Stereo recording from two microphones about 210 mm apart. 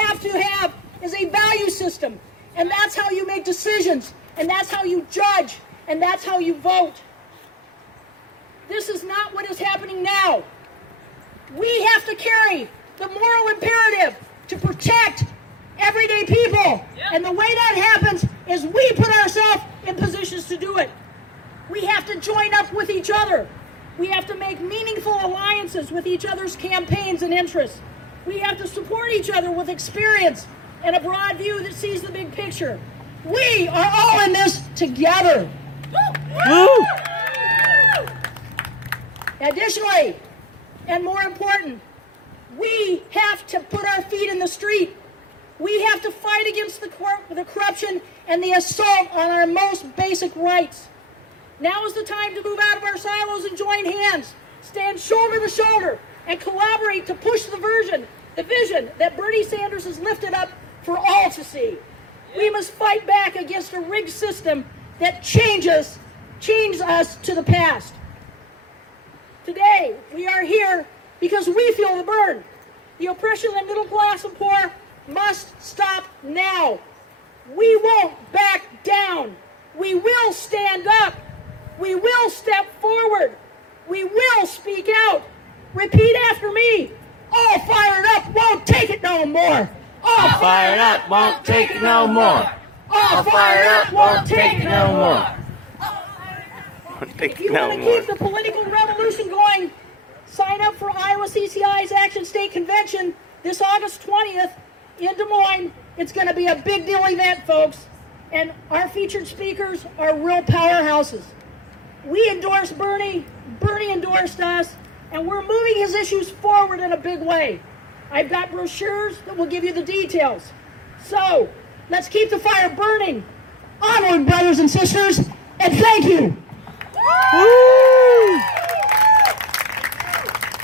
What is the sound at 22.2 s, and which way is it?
A woman's voice, 40° left (ahead or behind).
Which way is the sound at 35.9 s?
50° right (ahead or behind).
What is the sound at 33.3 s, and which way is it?
A woman's voice, 40° left (ahead or behind).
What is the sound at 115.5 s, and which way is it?
Speech, 40° left (ahead or behind).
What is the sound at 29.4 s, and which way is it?
A woman's voice, 35° left (ahead or behind).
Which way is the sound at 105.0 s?
40° left (ahead or behind).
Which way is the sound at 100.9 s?
40° left (ahead or behind).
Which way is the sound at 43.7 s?
40° left (ahead or behind).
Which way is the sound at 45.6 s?
40° left (ahead or behind).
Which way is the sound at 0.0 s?
40° left (ahead or behind).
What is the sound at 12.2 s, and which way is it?
A man's voice, 40° left (ahead or behind).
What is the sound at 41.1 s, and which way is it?
A woman's voice, 40° left (ahead or behind).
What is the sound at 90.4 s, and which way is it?
Speech, 25° left (ahead or behind).